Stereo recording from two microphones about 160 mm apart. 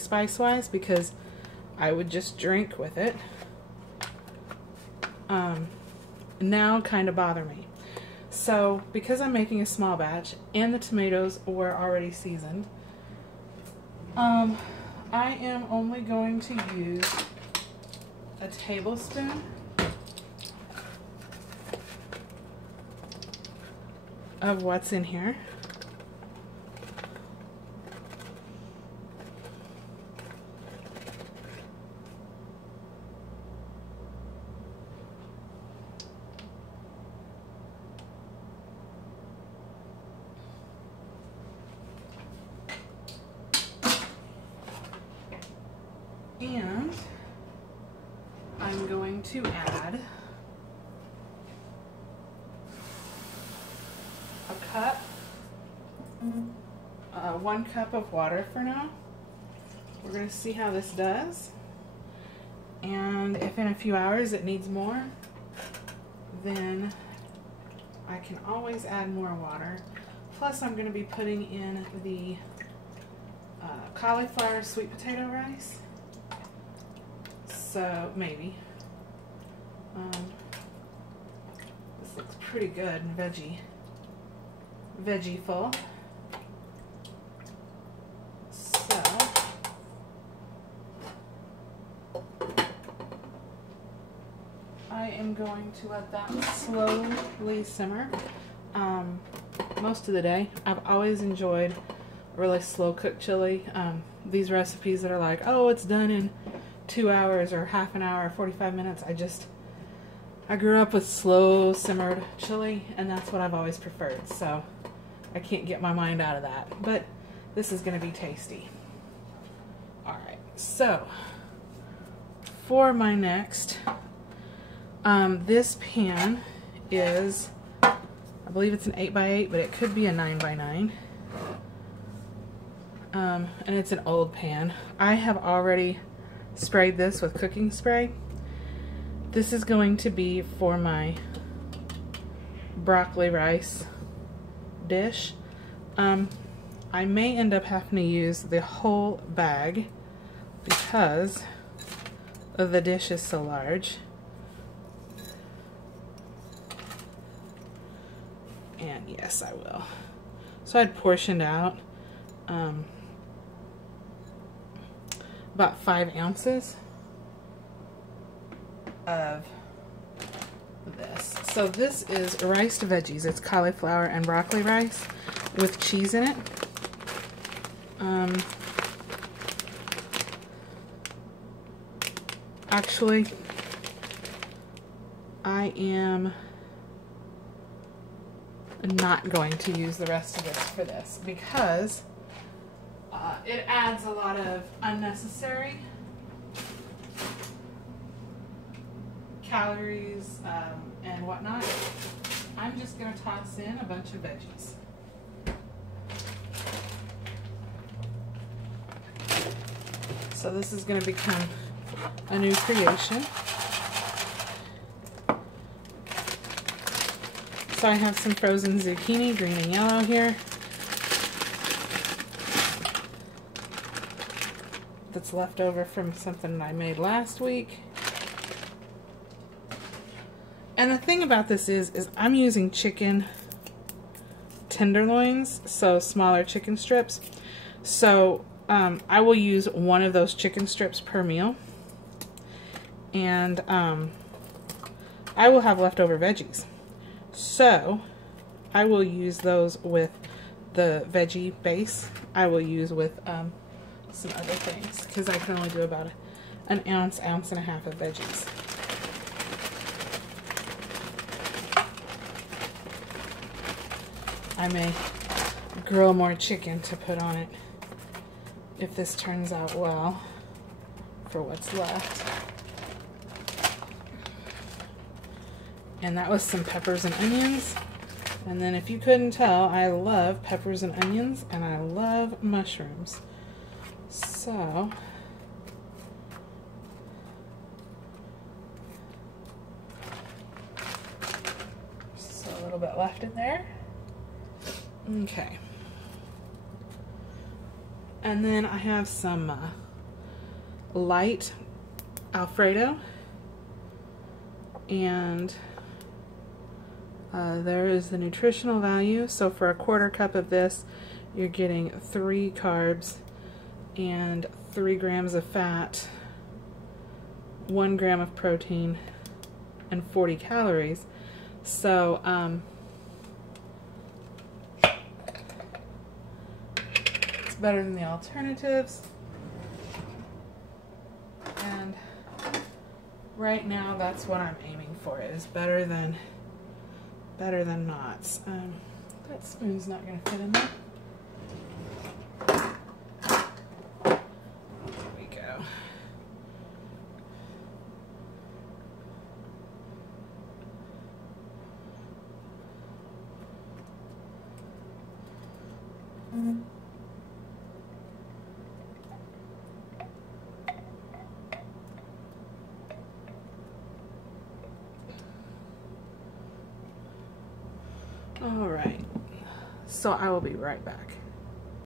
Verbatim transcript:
spice-wise because I would just drink with it, um, now kind of bother me. So because I'm making a small batch and the tomatoes were already seasoned, um, I am only going to use a tablespoon of what's in here. And I'm going to add a cup, uh, one cup of water for now. We're going to see how this does. And if in a few hours it needs more, then I can always add more water. Plus I'm going to be putting in the uh, cauliflower sweet potato rice. So maybe. Um, this looks pretty good and veggie, veggie full. So I am going to let that slowly simmer um, most of the day. I've always enjoyed really slow cooked chili. Um, these recipes that are like, oh, it's done in two hours or half an hour, forty-five minutes. I just, I grew up with slow simmered chili and that's what I've always preferred. So I can't get my mind out of that, but this is going to be tasty. All right. So for my next, um, this pan is, I believe it's an eight by eight, but it could be a nine by nine. Um, and it's an old pan. I have already sprayed this with cooking spray. This is going to be for my broccoli rice dish. Um, I may end up having to use the whole bag because the dish is so large. And yes, I will. So I'd portioned out um, about five ounces of this. So this is rice to veggies. It's cauliflower and broccoli rice with cheese in it. Um, actually, I am not going to use the rest of this for this because uh, it adds a lot of unnecessary calories um, and whatnot. I'm just going to toss in a bunch of veggies. So this is going to become a new creation. So I have some frozen zucchini, green and yellow here. That's left over from something I made last week. And the thing about this is, is I'm using chicken tenderloins, so smaller chicken strips. So um, I will use one of those chicken strips per meal. And um, I will have leftover veggies. So I will use those with the veggie base. I will use with um, some other things because I can only do about an ounce, ounce and a half of veggies. I may grill more chicken to put on it if this turns out well for what's left. And that was some peppers and onions. And then if you couldn't tell, I love peppers and onions and I love mushrooms. So just a little bit left in there. Okay. And then I have some uh, light Alfredo. And Uh, there is the nutritional value. So for a quarter cup of this, you're getting three carbs and three grams of fat, one gram of protein, and forty calories. So um, it's better than the alternatives. And right now, that's what I'm aiming for. It is better than better than knots. Um, that spoon's not going to fit in there. There we go. Mm-hmm. All right, so I will be right back.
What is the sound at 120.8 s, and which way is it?
Speech, 35° left (ahead or behind).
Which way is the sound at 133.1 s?
30° left (ahead or behind).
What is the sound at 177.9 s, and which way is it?
Speech, 30° left (ahead or behind).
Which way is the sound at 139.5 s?
30° left (ahead or behind).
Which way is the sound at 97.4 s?
40° left (ahead or behind).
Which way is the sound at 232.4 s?
40° left (ahead or behind).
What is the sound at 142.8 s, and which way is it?
Speech, 25° left (ahead or behind).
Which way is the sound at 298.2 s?
45° left (ahead or behind).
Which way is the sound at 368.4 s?
55° left (ahead or behind).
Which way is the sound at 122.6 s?
30° left (ahead or behind).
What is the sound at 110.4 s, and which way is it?
Speech, 45° left (ahead or behind).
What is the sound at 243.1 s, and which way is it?
Speech, 35° left (ahead or behind).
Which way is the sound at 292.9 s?
15° left (ahead or behind).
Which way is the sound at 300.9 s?
30° left (ahead or behind).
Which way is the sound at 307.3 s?
25° left (ahead or behind).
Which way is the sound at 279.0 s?
40° left (ahead or behind).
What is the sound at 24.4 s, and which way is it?
Speech, 30° left (ahead or behind).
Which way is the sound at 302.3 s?
35° left (ahead or behind).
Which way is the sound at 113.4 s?
45° left (ahead or behind).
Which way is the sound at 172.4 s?
30° left (ahead or behind).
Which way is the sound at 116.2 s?
35° left (ahead or behind).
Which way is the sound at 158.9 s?
40° left (ahead or behind).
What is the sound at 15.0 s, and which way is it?
A woman's voice, 20° left (ahead or behind).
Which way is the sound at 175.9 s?
25° left (ahead or behind).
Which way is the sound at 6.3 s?
30° left (ahead or behind).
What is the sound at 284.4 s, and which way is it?
Speech, 40° left (ahead or behind).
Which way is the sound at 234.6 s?
40° left (ahead or behind).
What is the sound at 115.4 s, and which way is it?
Speech, 40° left (ahead or behind).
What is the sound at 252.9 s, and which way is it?
Speech, 20° left (ahead or behind).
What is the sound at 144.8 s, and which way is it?
Speech, 30° left (ahead or behind).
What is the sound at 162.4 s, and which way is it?
Tick-tock, 40° left (ahead or behind).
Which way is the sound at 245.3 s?
35° left (ahead or behind).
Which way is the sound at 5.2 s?
35° left (ahead or behind).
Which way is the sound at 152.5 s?
25° left (ahead or behind).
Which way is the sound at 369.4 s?
25° left (ahead or behind).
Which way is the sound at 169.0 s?
15° left (ahead or behind).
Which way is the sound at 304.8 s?
30° left (ahead or behind).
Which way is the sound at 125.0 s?
30° left (ahead or behind).